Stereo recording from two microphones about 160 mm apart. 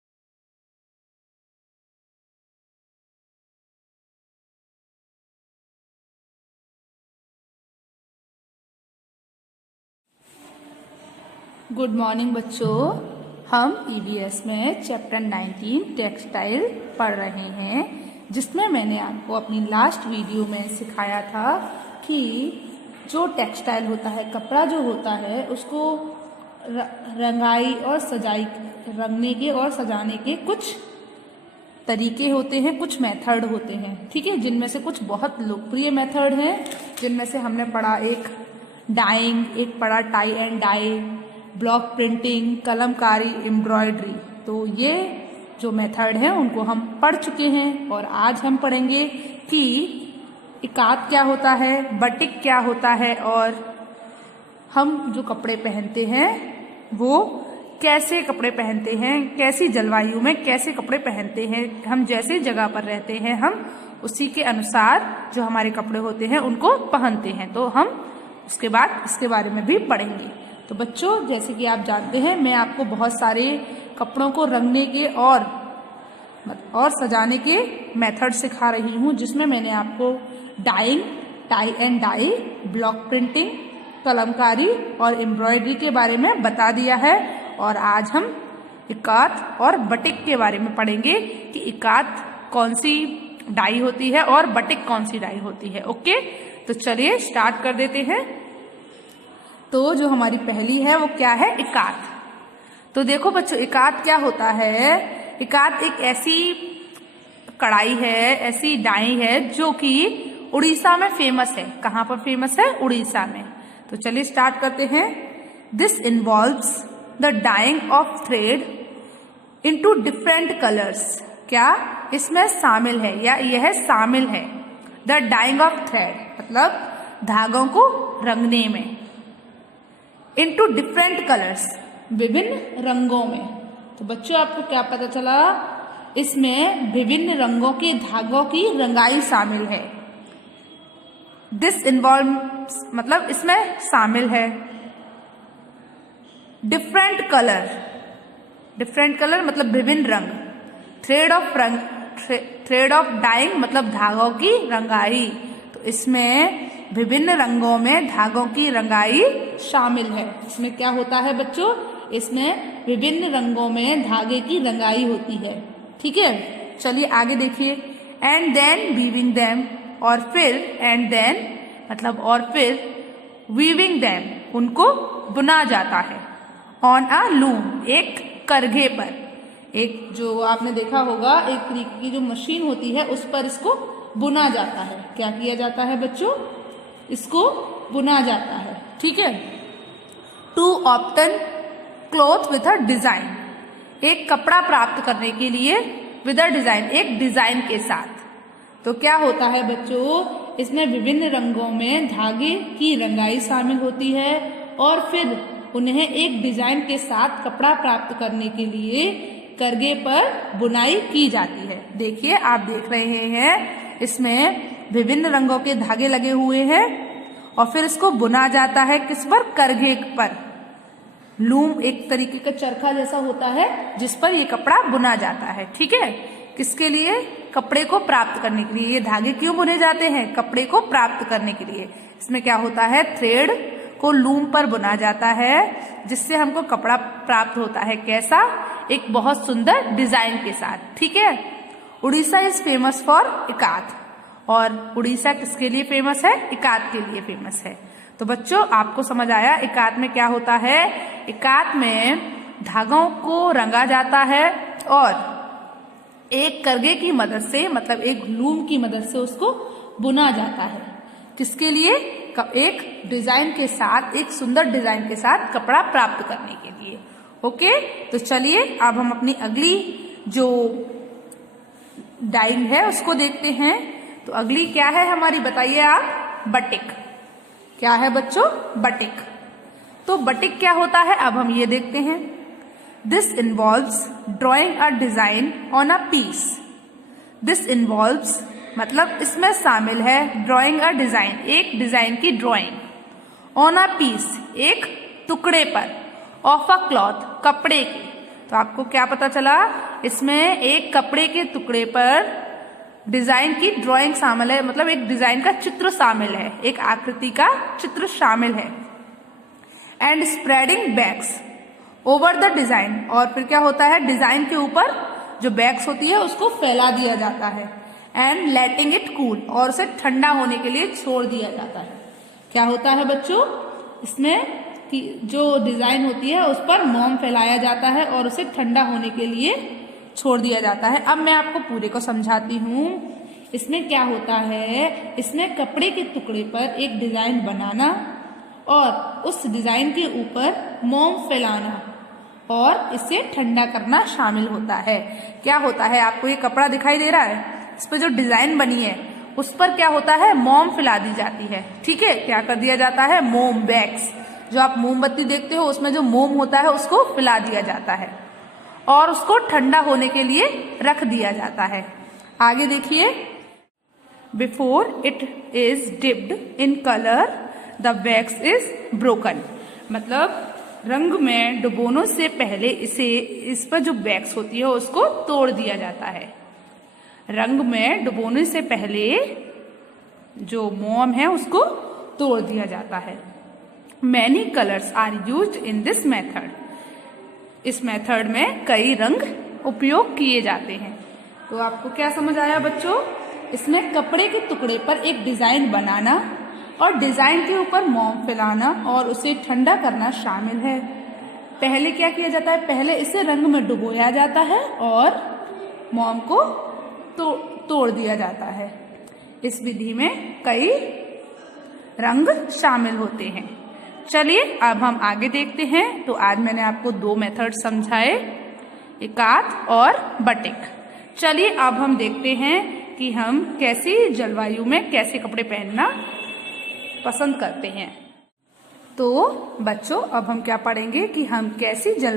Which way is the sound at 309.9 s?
20° left (ahead or behind).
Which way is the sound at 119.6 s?
20° left (ahead or behind).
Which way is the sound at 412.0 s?
15° left (ahead or behind).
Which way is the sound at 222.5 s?
40° left (ahead or behind).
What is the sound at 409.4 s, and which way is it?
A woman's voice, 15° left (ahead or behind).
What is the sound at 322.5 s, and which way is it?
A woman's voice, 45° left (ahead or behind).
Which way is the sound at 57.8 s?
15° left (ahead or behind).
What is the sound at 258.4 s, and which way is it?
A woman's voice, 35° left (ahead or behind).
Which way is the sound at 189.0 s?
25° left (ahead or behind).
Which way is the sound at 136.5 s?
35° left (ahead or behind).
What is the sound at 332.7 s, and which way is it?
A woman's voice, 50° left (ahead or behind).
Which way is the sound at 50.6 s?
35° left (ahead or behind).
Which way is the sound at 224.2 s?
25° left (ahead or behind).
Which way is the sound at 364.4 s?
15° left (ahead or behind).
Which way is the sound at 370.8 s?
10° left (ahead or behind).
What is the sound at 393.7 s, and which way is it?
A woman's voice, 30° left (ahead or behind).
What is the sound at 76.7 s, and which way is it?
A woman's voice, 25° left (ahead or behind).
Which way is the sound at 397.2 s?
20° left (ahead or behind).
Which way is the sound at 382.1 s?
30° left (ahead or behind).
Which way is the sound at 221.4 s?
20° left (ahead or behind).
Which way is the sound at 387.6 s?
Centre (ahead or behind).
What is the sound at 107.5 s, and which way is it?
A woman's voice, 15° left (ahead or behind).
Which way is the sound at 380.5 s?
5° left (ahead or behind).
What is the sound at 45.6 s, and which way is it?
A woman's voice, 25° left (ahead or behind).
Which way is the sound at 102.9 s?
10° left (ahead or behind).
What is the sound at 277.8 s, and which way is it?
A woman's voice, 20° left (ahead or behind).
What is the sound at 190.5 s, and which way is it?
A woman's voice, 25° left (ahead or behind).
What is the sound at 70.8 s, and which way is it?
A woman's voice, 30° left (ahead or behind).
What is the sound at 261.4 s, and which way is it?
A woman's voice, 20° left (ahead or behind).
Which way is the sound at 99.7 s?
30° left (ahead or behind).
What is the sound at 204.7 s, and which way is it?
A man's voice, 45° left (ahead or behind).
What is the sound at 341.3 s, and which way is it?
A woman's voice, 40° left (ahead or behind).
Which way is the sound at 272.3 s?
20° left (ahead or behind).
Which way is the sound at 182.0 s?
35° left (ahead or behind).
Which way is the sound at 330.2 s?
30° left (ahead or behind).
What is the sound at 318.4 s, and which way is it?
A woman's voice, 20° left (ahead or behind).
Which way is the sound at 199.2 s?
35° left (ahead or behind).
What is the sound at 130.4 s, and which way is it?
A woman's voice, 15° left (ahead or behind).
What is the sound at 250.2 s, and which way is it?
A woman's voice, 15° left (ahead or behind).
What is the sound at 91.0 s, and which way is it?
A woman's voice, 15° left (ahead or behind).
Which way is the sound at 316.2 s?
40° left (ahead or behind).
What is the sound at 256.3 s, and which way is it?
A woman's voice, 15° left (ahead or behind).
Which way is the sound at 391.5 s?
15° left (ahead or behind).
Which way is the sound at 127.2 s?
15° left (ahead or behind).